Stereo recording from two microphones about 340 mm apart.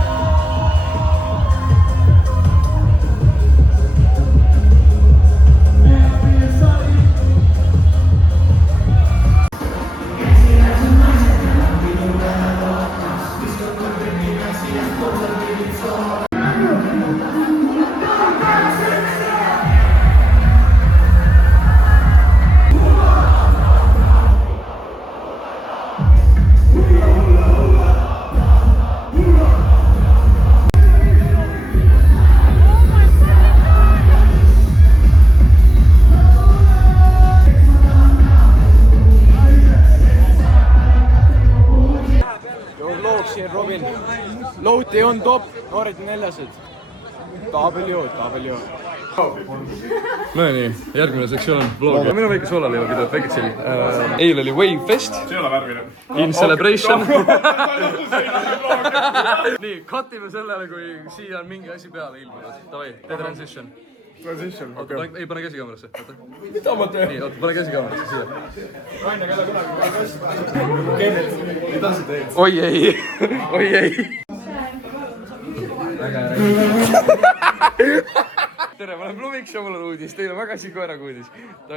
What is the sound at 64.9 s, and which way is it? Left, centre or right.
Speech, centre.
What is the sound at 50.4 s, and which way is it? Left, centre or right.
A man's voice, centre.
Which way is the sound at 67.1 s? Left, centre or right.
Centre.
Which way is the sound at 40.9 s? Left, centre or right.
Centre.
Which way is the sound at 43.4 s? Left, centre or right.
Centre.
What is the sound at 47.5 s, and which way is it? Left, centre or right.
Speech, centre.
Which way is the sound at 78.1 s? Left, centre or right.
Centre.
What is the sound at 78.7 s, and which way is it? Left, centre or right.
Speech, centre.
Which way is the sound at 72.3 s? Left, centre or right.
Centre.